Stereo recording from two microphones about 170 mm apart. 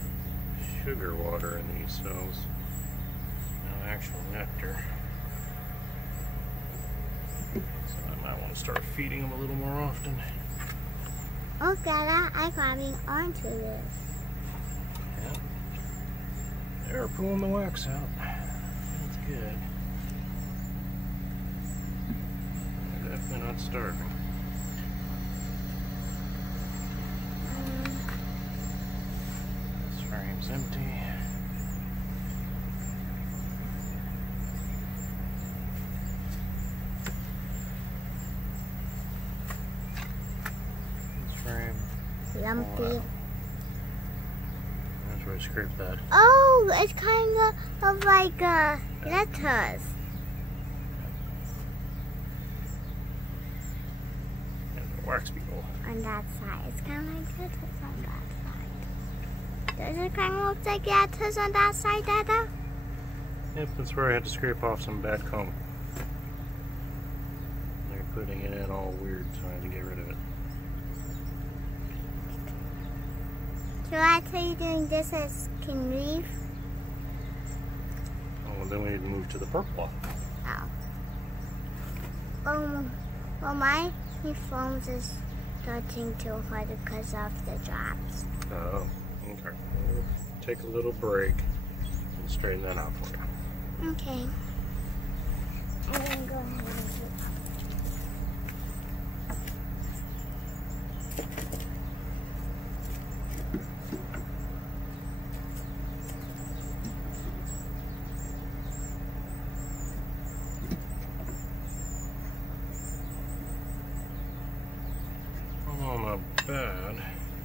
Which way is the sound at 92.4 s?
25° right (ahead or behind).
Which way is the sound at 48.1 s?
10° right (ahead or behind).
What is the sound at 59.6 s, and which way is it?
Speech, 10° left (ahead or behind).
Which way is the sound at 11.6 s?
20° right (ahead or behind).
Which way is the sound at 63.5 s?
10° right (ahead or behind).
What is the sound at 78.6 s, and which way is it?
Speech, 20° right (ahead or behind).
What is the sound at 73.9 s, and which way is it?
A child's voice, 5° right (ahead or behind).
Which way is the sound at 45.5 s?
10° right (ahead or behind).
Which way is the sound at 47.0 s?
25° right (ahead or behind).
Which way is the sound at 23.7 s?
10° right (ahead or behind).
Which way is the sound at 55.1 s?
15° right (ahead or behind).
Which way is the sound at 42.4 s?
15° right (ahead or behind).